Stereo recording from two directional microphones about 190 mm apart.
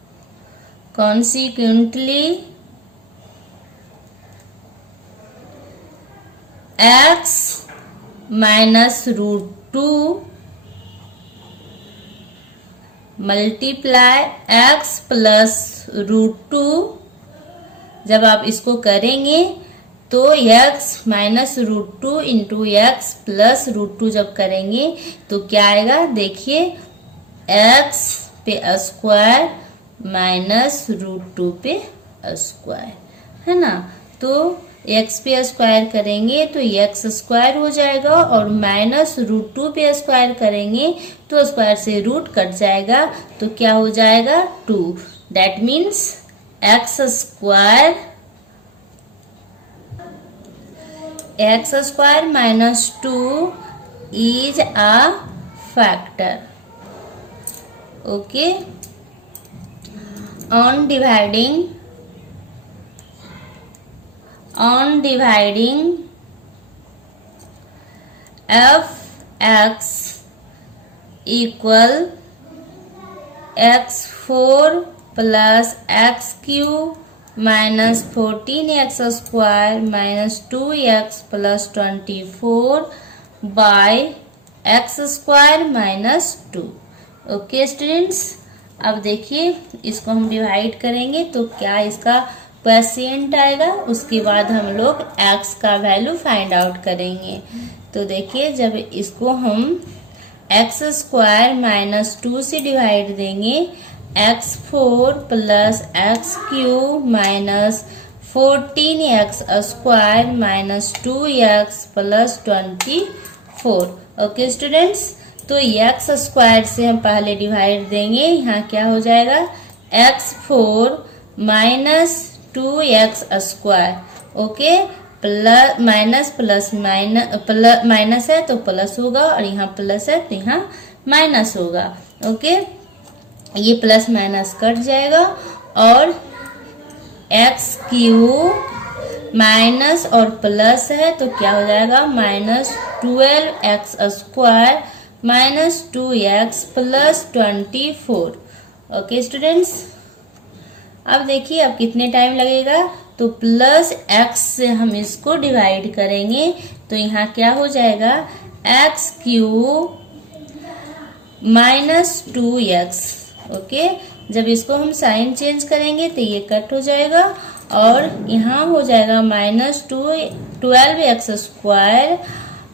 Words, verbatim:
Consequently, x minus root two multiply x plus root two, जब आप इसको करेंगे तो x minus root two into x plus root two जब करेंगे तो क्या आएगा, देखिए x पे स्क्वायर माइनस रूट टू पे स्क्वायर, है ना। तो x पे स्क्वायर करेंगे तो x स्क्वायर हो जाएगा और माइनस रूट टू पे स्क्वायर करेंगे तो स्क्वायर से रूट कट जाएगा तो क्या हो जाएगा, to. That means x square x square minus two is a factor. Okay, on dividing on dividing f(x) equal x four plus x cube minus fourteen x square minus to x plus twenty four by x square minus to. Okay students, अब देखिए इसको हम divide करेंगे तो क्या इसका quotient आएगा, उसके बाद हम लोग x का वैल्यू फाइंड आउट करेंगे। तो देखिए जब इसको हम एक्स स्क्वायर माइनस टू से डिवाइड देंगे, x four plus x cube minus fourteen x square minus two x plus twenty four. Okay students, तो एक्स स्क्वायर से हम पहले डिवाइड देंगे, यहाँ क्या हो जाएगा, x four minus two x square, okay, plus minus plus minus plus minus है तो प्लस होगा और यहाँ प्लस है तो यहाँ माइनस होगा। ओके, ये प्लस माइनस कट जाएगा और एक्स क्यूब माइनस और प्लस है तो क्या हो जाएगा, minus twelve x square minus two x plus twenty four. Okay students, अब देखिए अब कितने टाइम लगेगा, तो प्लस x से हम इसको डिवाइड करेंगे तो यहाँ क्या हो जाएगा, x cube minus two x. Okay, जब इसको हम साइन चेंज करेंगे तो ये कट हो जाएगा और यहाँ हो जाएगा minus two twelve x square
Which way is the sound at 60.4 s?
50° right (ahead or behind).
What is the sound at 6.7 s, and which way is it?
A woman's voice, 50° right (ahead or behind).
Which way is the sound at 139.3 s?
45° right (ahead or behind).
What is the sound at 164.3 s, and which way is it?
A woman's voice, 45° right (ahead or behind).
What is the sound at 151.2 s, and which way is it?
A woman's voice, 40° right (ahead or behind).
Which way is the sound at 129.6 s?
45° right (ahead or behind).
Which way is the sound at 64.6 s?
55° right (ahead or behind).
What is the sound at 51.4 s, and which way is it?
A woman's voice, 45° right (ahead or behind).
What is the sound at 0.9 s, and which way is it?
A woman's voice, 50° right (ahead or behind).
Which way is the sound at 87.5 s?
55° right (ahead or behind).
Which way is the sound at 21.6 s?
45° right (ahead or behind).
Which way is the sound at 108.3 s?
45° right (ahead or behind).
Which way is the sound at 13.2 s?
50° right (ahead or behind).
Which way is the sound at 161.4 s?
45° right (ahead or behind).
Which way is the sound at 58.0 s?
50° right (ahead or behind).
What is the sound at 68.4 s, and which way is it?
A woman's voice, 45° right (ahead or behind).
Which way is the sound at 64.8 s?
50° right (ahead or behind).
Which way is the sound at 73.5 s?
50° right (ahead or behind).